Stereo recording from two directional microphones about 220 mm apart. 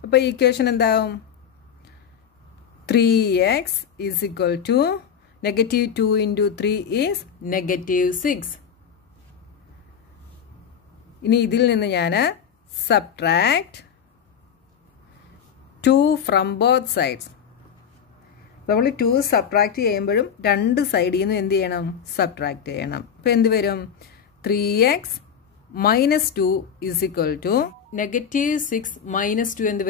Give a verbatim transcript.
അപ്പോൾ ഇക്വേഷൻ എന്താവും? Three X is equal to negative two into three is negative six. ഇനി ഇതിൽ നിന്ന് ഞാൻ subtract to from both sides. നമ്മൾ ടു സബ്ട്രാക്ട് ചെയ്യുമ്പോഴും രണ്ട് സൈഡിൽ നിന്ന് എന്ത് ചെയ്യണം? സബ്ട്രാക്ട് ചെയ്യണം. അപ്പോൾ എന്ത് വരും? Three X minus two is equal to negative six minus two എന്ത് വരും?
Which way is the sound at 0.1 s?
50° left (ahead or behind).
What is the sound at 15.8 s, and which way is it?
Speech, 50° left (ahead or behind).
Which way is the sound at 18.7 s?
45° left (ahead or behind).